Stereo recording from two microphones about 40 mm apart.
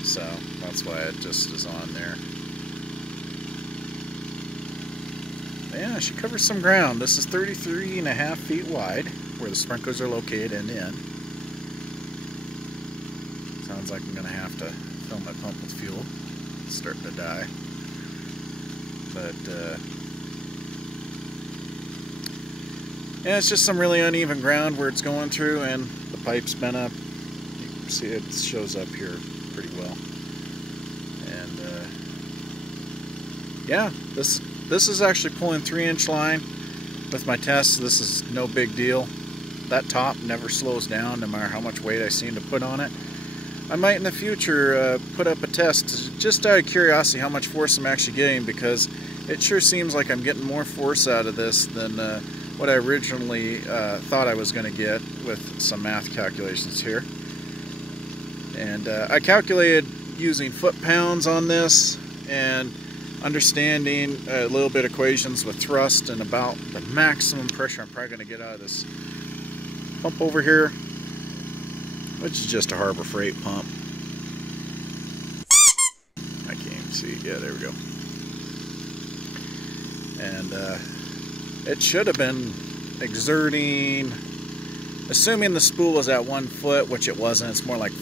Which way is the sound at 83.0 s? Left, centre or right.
Left.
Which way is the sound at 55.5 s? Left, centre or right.
Left.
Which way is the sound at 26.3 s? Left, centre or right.
Centre.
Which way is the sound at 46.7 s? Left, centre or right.
Left.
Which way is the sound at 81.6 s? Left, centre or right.
Left.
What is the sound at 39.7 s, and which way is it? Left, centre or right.
Speech, left.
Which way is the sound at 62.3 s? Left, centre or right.
Left.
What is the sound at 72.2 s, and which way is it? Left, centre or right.
Speech, left.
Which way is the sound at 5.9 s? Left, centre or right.
Left.